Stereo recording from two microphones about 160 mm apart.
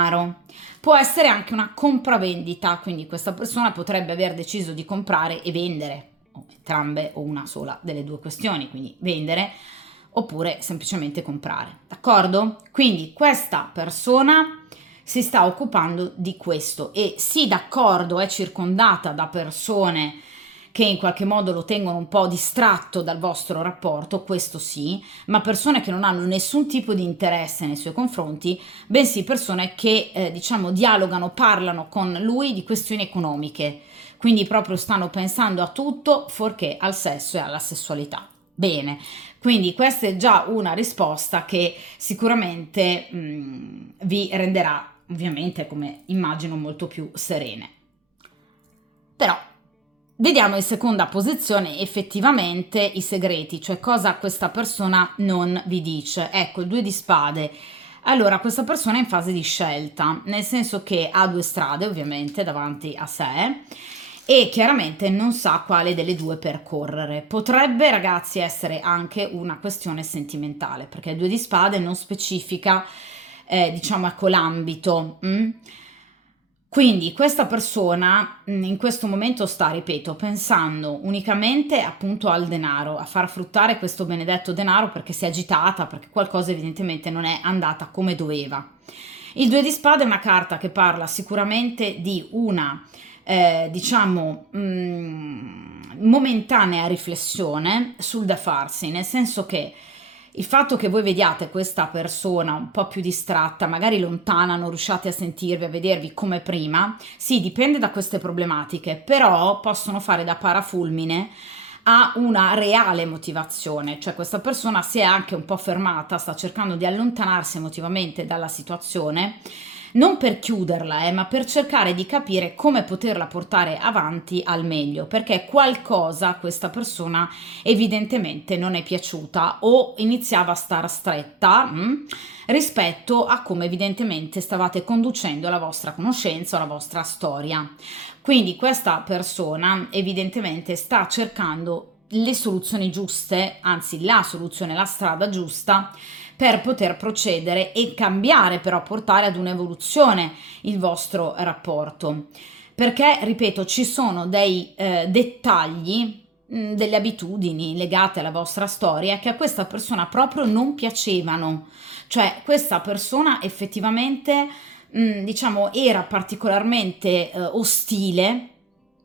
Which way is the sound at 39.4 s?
45° right (ahead or behind).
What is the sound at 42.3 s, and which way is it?
A woman's voice, 50° right (ahead or behind).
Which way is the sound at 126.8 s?
40° right (ahead or behind).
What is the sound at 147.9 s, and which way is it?
Speech, 40° right (ahead or behind).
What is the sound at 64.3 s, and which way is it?
A woman's voice, 45° right (ahead or behind).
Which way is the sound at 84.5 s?
40° right (ahead or behind).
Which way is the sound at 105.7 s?
35° right (ahead or behind).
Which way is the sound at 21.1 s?
45° right (ahead or behind).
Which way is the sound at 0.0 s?
45° right (ahead or behind).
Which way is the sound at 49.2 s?
30° right (ahead or behind).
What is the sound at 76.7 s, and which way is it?
A woman's voice, 45° right (ahead or behind).